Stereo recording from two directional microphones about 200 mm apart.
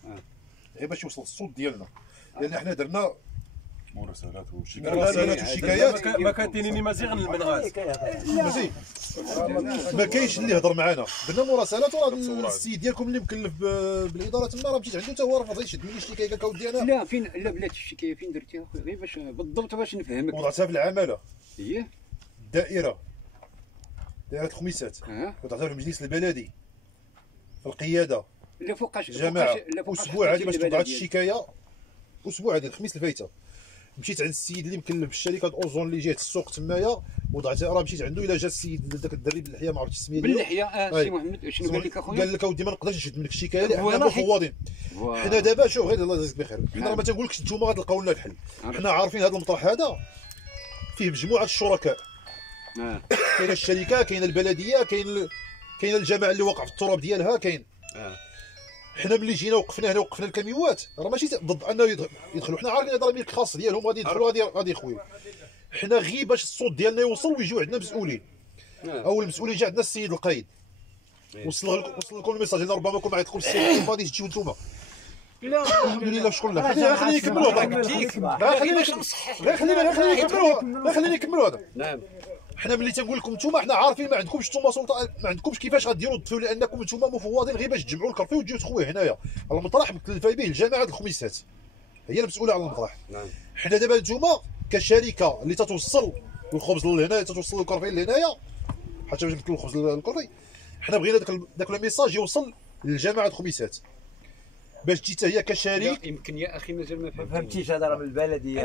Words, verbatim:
غير باش يوصل الصوت ديالنا، لان حنا درنا مراسلات وشكايات وشكايات ما كاتينيني مزيغ المنغاز ماشي ما كاينش اللي يهضر معنا. درنا مراسلات وراه السيد ديالكم اللي مكلف بالاداره تما راه مشيت عنده حتى هو رفض يشد مني الشكايه. قال لك اودي انا لا فين لا بلاتي الشكايه فين درتيها اخويا غير باش بالضبط باش نفهمك. وضعتها في العماله اييه الدائره دائره الخميسات وضعتها في المجلس البلدي في القياده لا فوقاش جماعه. اسبوع هذه باش توضعت الشكايه، اسبوع هذه الخميس الفايته مشيت عند السيد اللي مكلف بالشركه اوزون اللي جات السوق تمايا وضعتها راه مشيت عنده. الا جا السيد ذاك الدري باللحيه ما عرفتش السميه ديالو باللحيه اه سي محمد شنو قال لك اخويا؟ قال لك اودي ما نقدرش نشد منك الشكايه لان حنا مفوضين. حنا دابا شوف غير الله يجزيك بخير، حنا راه ما تنقولكش نتوما غتلقاو لنا الحل. حنا عارفين هذا المطرح هذا فيه مجموعه الشركاء، كاينه الشركه كاينه البلديه كاين كاينه الجماعه اللي واقع في التراب ديالها كاين. حنا ملي جينا وقفنا هنا وقفنا الكاميوات راه ماشي ضد انه يدخلوا، حنا عارفين هذا راه ملك خاص ديالهم غادي يدخلوا غادي غادي يخويو. حنا غير باش الصوت ديالنا يوصل ويجيو عندنا مسؤولين. اول مسؤولين جا عندنا السيد القايد وصل لكم وصل لكم الميساج اللي ربما كون عيط لكم السيد غادي تجيو نتوما. لا الحمد لله شكرا الله. خليني نكملوا هذاك خليني نصحح غير خليني غير خليني نكملوا غير خليني نكملوا هذا. نعم حنا ملي تنقول لكم نتوما حنا عارفين ما عندكمش نتوما سلطه، ما عندكمش كيفاش غديروا الطفيو لانكم نتوما مفوضين غير باش تجمعوا الكرفي وتجيو تخويه هنايا. المطرح مكلفه به الجماعه الخميسات هي المسؤوله على المطرح. نعم حنا دابا نتوما كشركه اللي تتوصل الخبز لهنايا تتوصل الكرفي لهنايا حتى باش نبدلوا الخبز للكرفي، حنا بغينا داك داك الميساج يوصل للجماعه الخميسات باش تجي حتى هي كشريك. يمكن يا اخي مازال ما فهمتيش هذا راه من البلديه.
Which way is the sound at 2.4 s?
45° left (ahead or behind).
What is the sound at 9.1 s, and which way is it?
Speech, 45° left (ahead or behind).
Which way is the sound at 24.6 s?
60° left (ahead or behind).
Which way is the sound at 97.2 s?
35° left (ahead or behind).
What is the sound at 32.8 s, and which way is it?
Speech, 65° left (ahead or behind).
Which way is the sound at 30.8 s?
70° left (ahead or behind).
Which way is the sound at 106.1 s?
50° left (ahead or behind).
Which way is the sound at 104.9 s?
65° left (ahead or behind).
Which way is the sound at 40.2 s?
45° left (ahead or behind).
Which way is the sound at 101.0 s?
30° left (ahead or behind).